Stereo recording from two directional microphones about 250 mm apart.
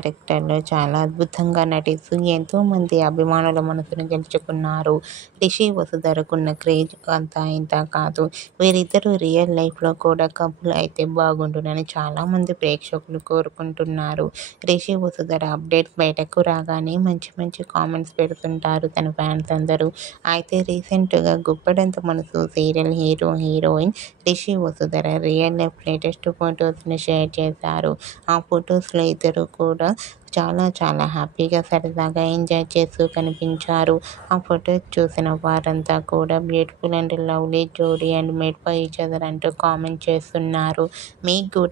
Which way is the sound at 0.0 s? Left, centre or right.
Right.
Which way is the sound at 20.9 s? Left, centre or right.
Right.